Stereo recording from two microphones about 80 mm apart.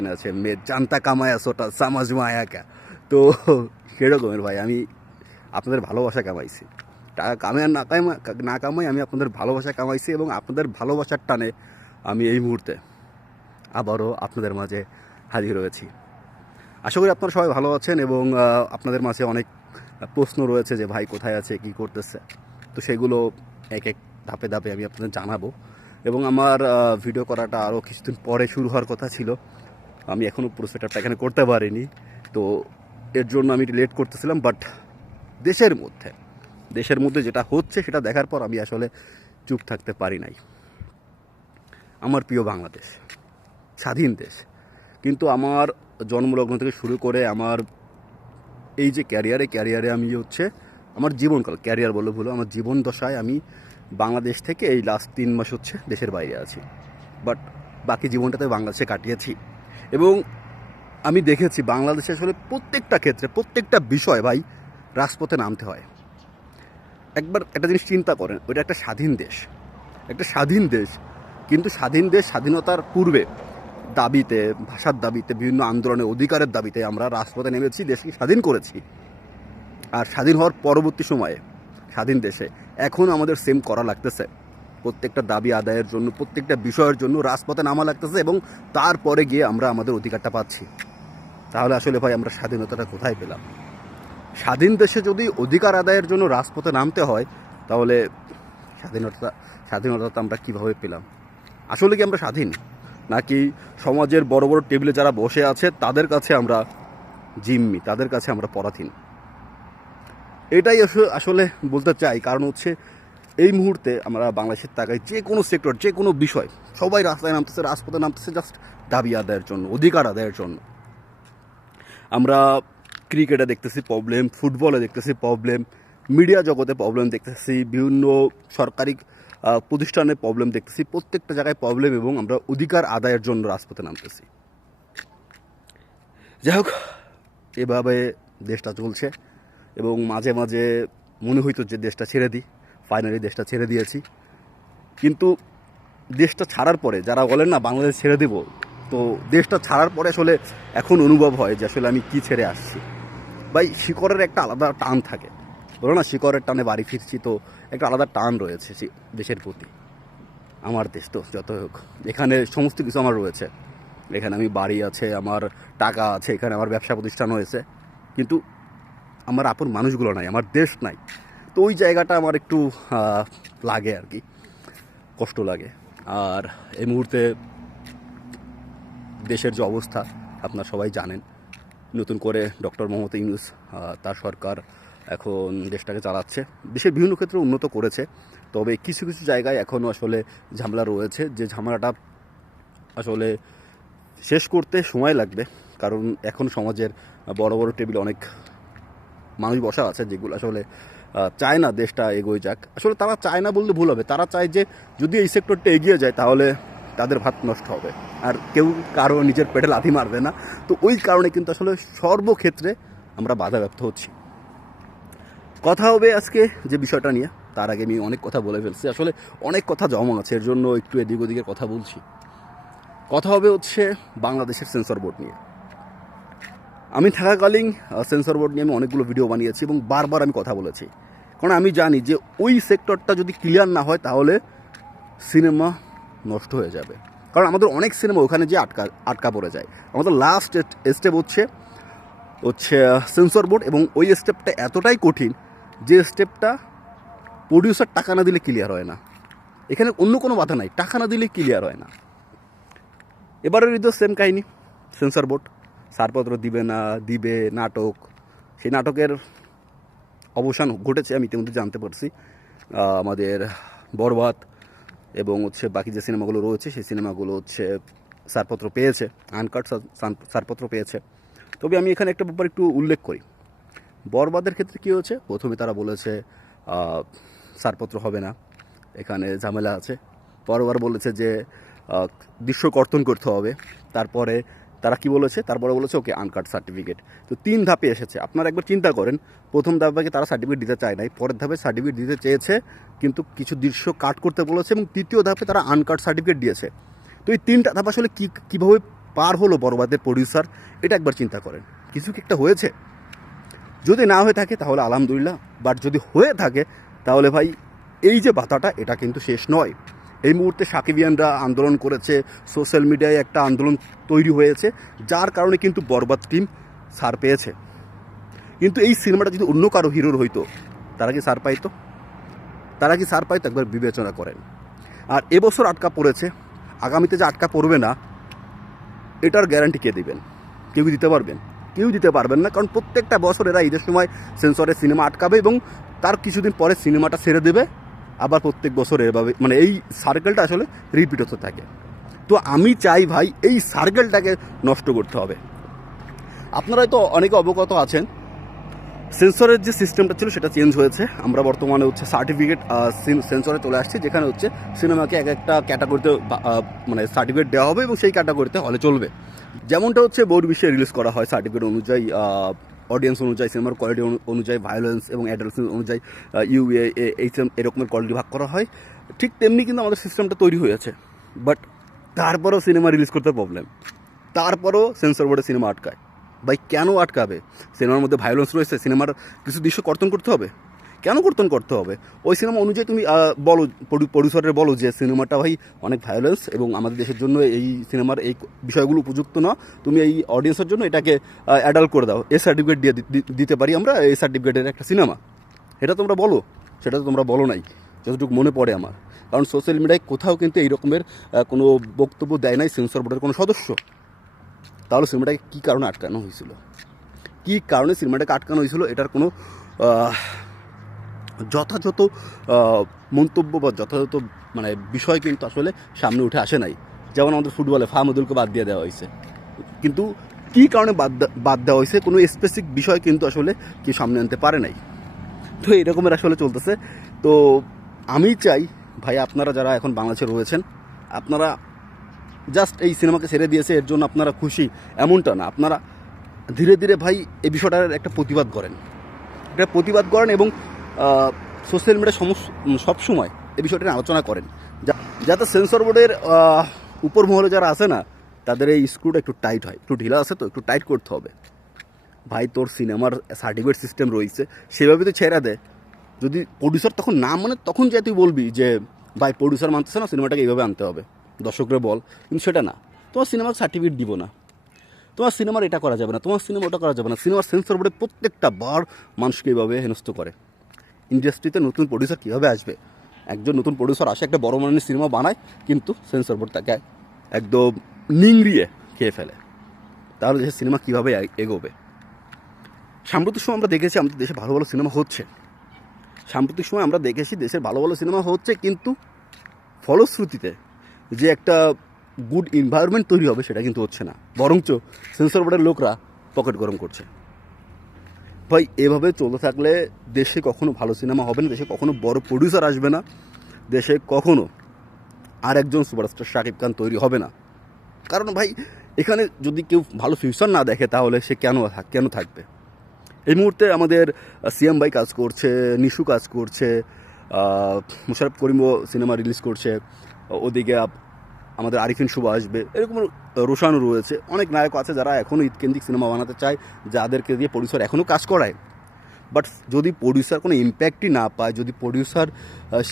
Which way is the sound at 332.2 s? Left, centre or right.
Left.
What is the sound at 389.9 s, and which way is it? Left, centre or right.
A man's voice, left.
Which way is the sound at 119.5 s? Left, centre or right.
Left.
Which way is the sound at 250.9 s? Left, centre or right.
Left.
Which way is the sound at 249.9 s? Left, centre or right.
Left.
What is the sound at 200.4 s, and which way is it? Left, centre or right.
Speech, left.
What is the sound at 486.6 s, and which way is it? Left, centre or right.
Speech, left.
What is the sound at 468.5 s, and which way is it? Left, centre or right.
Speech, left.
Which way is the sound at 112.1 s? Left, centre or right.
Left.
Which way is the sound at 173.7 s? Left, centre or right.
Left.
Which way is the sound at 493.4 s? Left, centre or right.
Left.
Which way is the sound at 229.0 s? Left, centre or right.
Left.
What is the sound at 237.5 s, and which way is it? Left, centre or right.
Speech, left.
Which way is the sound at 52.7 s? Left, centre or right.
Left.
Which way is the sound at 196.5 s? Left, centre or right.
Left.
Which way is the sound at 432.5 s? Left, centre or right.
Left.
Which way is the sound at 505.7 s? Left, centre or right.
Left.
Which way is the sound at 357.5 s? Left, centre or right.
Left.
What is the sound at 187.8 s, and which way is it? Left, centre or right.
Speech, left.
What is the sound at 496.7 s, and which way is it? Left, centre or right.
Speech, left.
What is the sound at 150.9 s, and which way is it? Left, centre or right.
A man's voice, left.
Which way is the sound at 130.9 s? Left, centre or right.
Left.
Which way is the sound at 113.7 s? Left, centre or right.
Left.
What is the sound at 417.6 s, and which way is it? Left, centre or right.
Speech, left.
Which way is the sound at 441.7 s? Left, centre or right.
Left.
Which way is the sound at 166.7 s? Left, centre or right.
Left.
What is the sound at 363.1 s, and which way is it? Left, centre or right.
Speech, left.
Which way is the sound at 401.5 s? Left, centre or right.
Left.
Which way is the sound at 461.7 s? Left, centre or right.
Left.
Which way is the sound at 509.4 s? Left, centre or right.
Left.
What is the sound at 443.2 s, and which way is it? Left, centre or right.
Speech, left.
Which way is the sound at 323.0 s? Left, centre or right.
Left.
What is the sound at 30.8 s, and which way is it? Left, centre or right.
Speech, left.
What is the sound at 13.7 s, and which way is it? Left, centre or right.
Speech, left.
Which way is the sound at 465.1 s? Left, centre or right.
Left.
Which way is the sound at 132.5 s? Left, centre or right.
Left.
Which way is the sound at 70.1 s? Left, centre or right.
Left.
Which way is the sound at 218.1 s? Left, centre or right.
Left.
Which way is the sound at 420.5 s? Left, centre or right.
Left.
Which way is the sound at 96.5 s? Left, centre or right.
Left.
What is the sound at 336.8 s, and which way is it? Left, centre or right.
Speech, left.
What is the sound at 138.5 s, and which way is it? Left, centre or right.
Speech, left.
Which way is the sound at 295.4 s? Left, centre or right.
Left.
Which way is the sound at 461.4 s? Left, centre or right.
Left.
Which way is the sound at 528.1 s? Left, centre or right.
Left.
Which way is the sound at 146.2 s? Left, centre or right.
Left.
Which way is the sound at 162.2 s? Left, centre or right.
Left.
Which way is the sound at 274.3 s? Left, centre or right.
Left.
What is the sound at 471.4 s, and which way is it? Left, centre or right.
Speech, left.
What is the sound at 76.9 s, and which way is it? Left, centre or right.
A man's voice, left.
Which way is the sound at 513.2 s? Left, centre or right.
Left.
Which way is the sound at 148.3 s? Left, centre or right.
Left.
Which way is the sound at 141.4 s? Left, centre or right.
Left.